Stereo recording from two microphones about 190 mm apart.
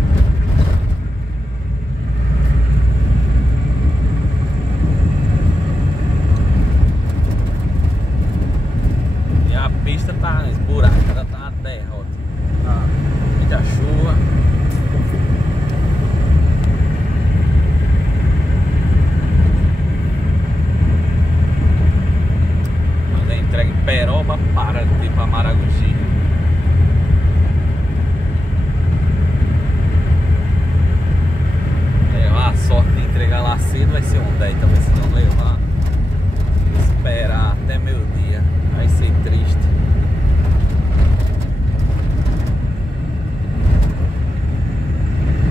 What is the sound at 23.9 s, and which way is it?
Speech, 10° right (ahead or behind).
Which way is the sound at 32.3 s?
5° right (ahead or behind).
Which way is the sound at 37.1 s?
15° left (ahead or behind).